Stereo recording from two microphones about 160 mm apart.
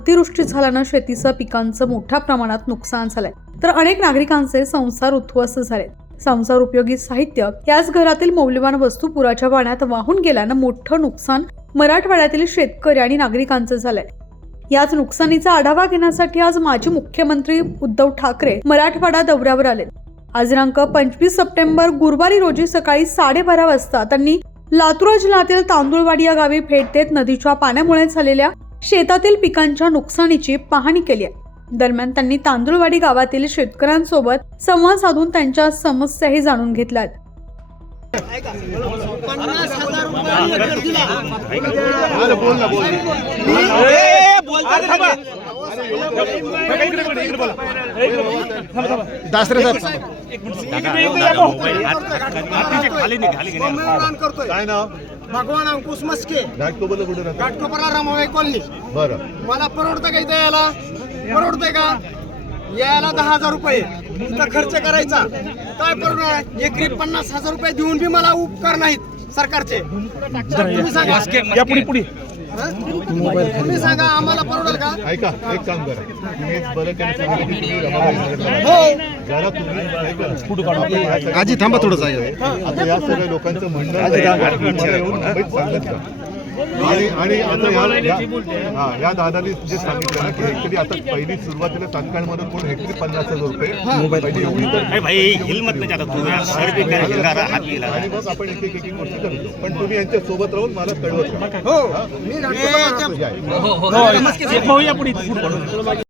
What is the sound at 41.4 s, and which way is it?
A woman's voice, 15° left (ahead or behind).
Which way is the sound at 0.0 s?
15° left (ahead or behind).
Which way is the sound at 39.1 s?
20° right (ahead or behind).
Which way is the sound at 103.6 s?
75° right (ahead or behind).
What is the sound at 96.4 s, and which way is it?
A man's voice, 25° right (ahead or behind).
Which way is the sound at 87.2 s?
60° right (ahead or behind).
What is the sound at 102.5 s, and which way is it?
A man's voice, 5° right (ahead or behind).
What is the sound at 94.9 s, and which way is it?
A man's voice, centre (ahead or behind).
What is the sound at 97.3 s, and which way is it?
A man's voice, 5° right (ahead or behind).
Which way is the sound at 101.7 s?
40° right (ahead or behind).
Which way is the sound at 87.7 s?
40° right (ahead or behind).